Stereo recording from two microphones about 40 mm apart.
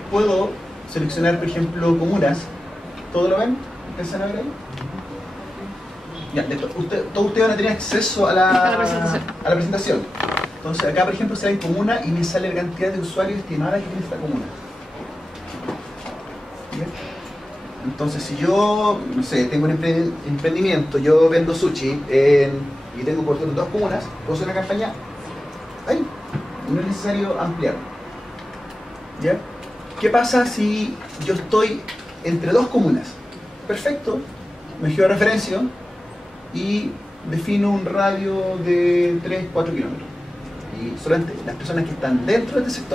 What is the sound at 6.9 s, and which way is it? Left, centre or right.
Speech, centre.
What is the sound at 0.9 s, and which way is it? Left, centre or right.
Speech, left.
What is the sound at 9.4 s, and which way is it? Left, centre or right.
Speech, left.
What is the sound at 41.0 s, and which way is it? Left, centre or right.
Speech, centre.